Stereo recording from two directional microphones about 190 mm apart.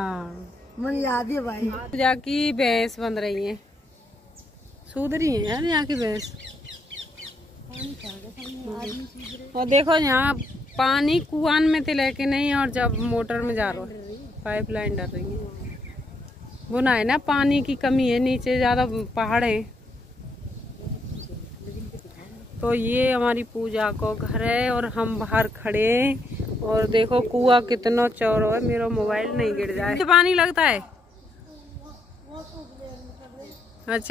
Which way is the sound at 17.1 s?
5° right (ahead or behind).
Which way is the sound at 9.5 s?
50° right (ahead or behind).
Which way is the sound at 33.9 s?
5° right (ahead or behind).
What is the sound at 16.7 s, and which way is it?
Speech, 5° right (ahead or behind).